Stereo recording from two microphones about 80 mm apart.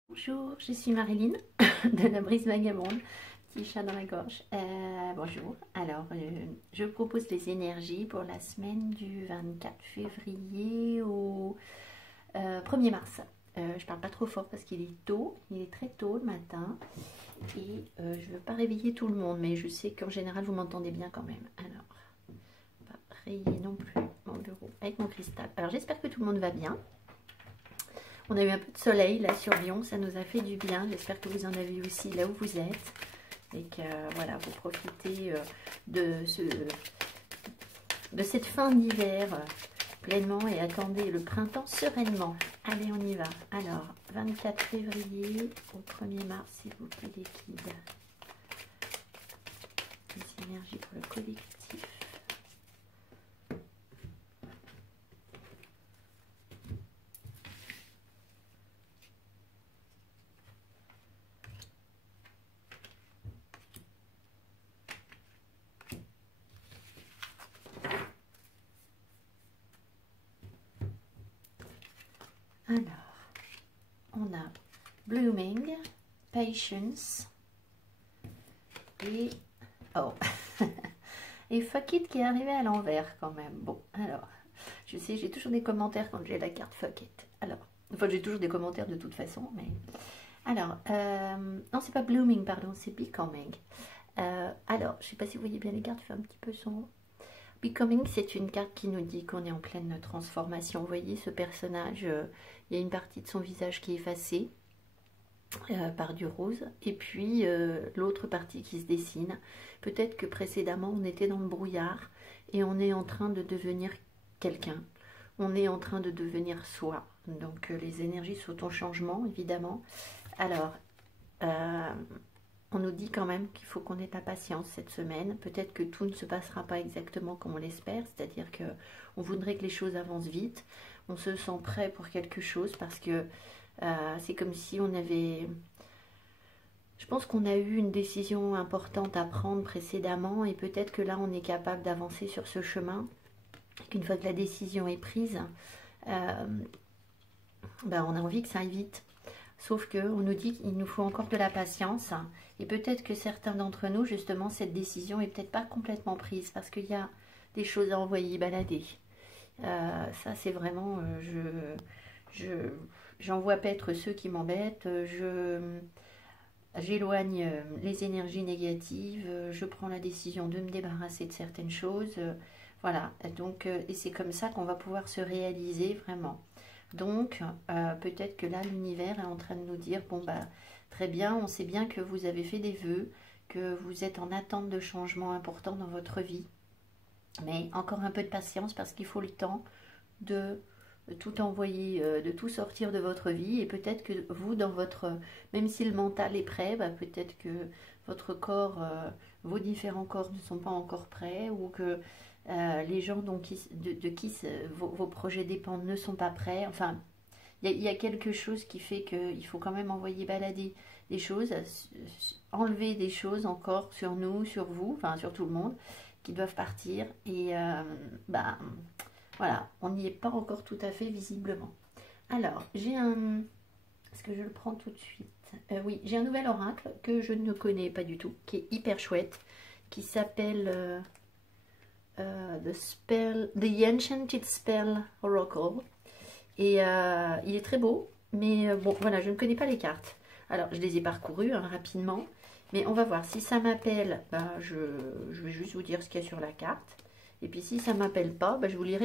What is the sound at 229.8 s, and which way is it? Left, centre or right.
Speech, centre.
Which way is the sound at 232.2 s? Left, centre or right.
Right.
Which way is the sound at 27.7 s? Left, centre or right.
Right.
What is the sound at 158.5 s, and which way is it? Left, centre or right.
Speech, centre.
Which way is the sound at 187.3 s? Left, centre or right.
Centre.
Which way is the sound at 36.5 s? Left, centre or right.
Centre.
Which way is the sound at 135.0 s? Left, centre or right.
Centre.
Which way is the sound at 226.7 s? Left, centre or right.
Right.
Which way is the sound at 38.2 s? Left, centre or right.
Right.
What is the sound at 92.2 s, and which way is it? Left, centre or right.
Speech, right.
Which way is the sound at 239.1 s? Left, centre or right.
Right.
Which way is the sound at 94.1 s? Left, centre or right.
Right.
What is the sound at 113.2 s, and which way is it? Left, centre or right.
Speech, right.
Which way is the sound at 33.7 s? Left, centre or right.
Right.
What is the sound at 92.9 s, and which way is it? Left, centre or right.
Speech, right.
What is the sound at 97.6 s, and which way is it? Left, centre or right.
Speech, centre.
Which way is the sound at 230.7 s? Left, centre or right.
Right.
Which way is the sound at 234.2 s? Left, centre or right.
Centre.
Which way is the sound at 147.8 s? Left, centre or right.
Right.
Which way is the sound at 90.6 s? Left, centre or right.
Right.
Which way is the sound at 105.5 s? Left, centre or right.
Centre.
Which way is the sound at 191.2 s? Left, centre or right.
Right.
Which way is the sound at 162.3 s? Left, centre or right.
Right.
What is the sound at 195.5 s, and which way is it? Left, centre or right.
Speech, right.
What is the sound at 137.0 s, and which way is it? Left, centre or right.
Speech, centre.